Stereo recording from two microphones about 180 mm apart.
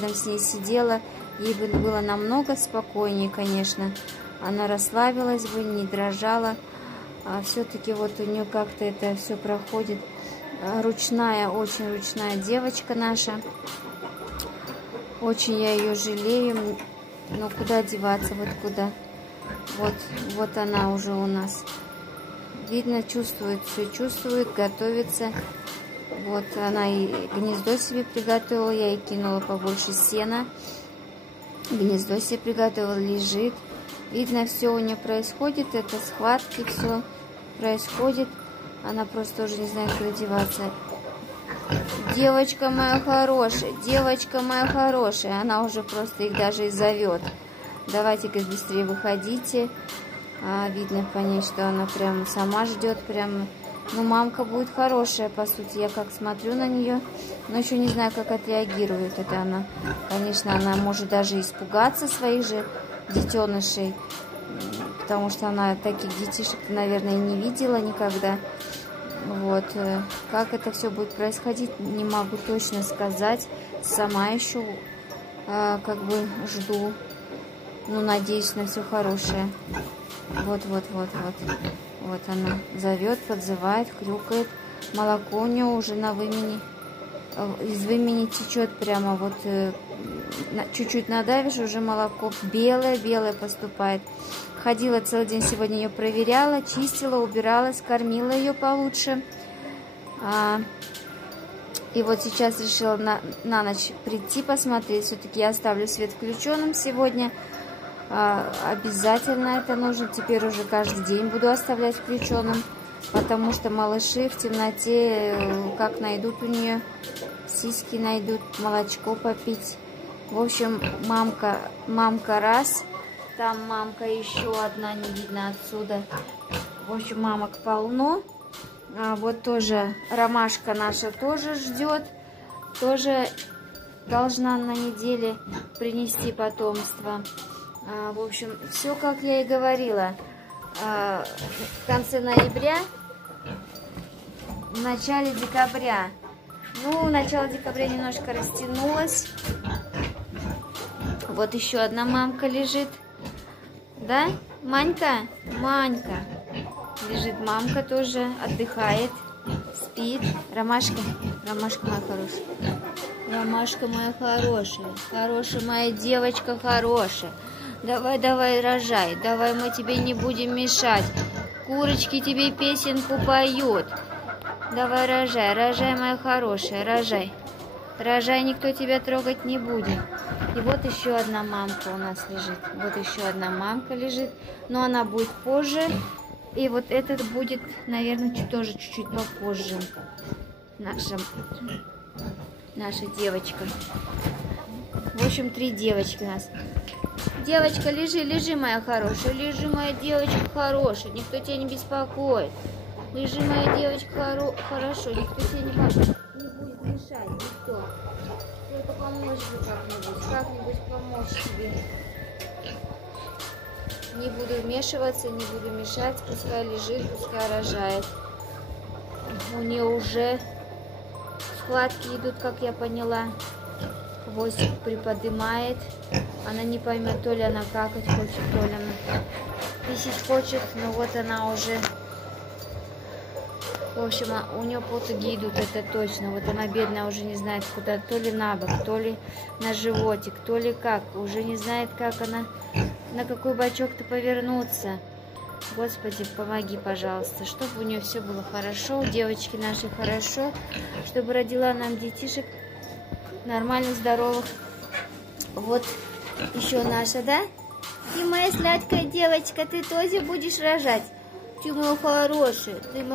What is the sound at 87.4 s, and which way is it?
A woman's voice, 15° left (ahead or behind).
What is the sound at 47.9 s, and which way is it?
Speech, 15° left (ahead or behind).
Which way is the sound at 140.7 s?
Centre (ahead or behind).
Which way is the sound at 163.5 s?
35° left (ahead or behind).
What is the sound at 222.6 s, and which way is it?
Speech, centre (ahead or behind).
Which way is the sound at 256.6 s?
10° left (ahead or behind).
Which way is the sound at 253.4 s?
Centre (ahead or behind).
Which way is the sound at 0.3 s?
15° left (ahead or behind).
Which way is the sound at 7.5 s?
15° left (ahead or behind).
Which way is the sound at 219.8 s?
5° left (ahead or behind).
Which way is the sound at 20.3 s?
15° left (ahead or behind).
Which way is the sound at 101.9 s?
15° left (ahead or behind).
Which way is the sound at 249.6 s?
15° left (ahead or behind).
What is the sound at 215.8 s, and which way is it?
A woman's voice, 20° right (ahead or behind).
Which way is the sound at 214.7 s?
10° right (ahead or behind).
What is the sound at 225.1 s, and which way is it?
Speech, centre (ahead or behind).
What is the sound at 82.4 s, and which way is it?
A woman's voice, 15° left (ahead or behind).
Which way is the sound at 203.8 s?
15° left (ahead or behind).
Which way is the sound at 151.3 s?
15° left (ahead or behind).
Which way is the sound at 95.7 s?
15° left (ahead or behind).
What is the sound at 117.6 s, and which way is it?
A woman's voice, 15° left (ahead or behind).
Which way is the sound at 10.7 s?
20° left (ahead or behind).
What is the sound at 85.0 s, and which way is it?
A woman's voice, 15° left (ahead or behind).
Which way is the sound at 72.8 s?
15° left (ahead or behind).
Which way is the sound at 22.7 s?
20° left (ahead or behind).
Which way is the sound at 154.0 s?
Centre (ahead or behind).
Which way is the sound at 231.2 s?
Centre (ahead or behind).